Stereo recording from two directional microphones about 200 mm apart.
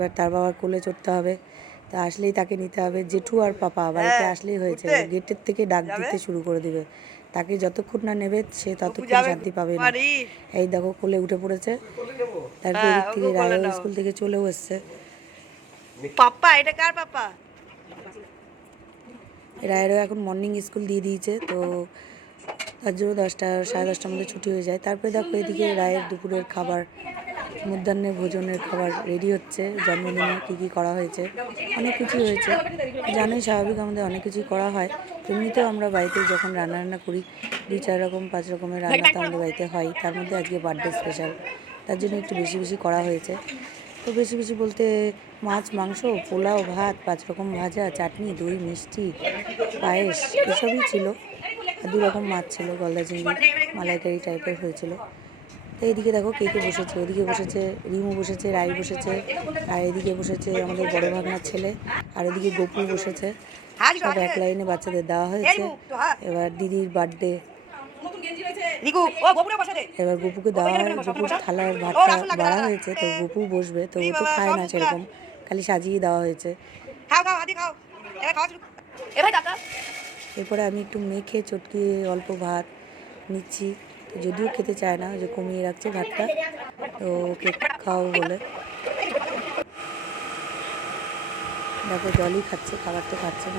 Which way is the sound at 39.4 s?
25° right (ahead or behind).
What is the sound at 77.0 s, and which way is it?
Speech, 5° left (ahead or behind).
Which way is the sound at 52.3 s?
20° right (ahead or behind).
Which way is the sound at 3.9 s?
Centre (ahead or behind).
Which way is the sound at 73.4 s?
20° right (ahead or behind).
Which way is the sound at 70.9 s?
5° left (ahead or behind).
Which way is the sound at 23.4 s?
25° right (ahead or behind).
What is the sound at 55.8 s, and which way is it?
A woman's voice, 25° right (ahead or behind).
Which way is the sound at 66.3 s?
20° right (ahead or behind).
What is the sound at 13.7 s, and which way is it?
A woman's voice, 25° right (ahead or behind).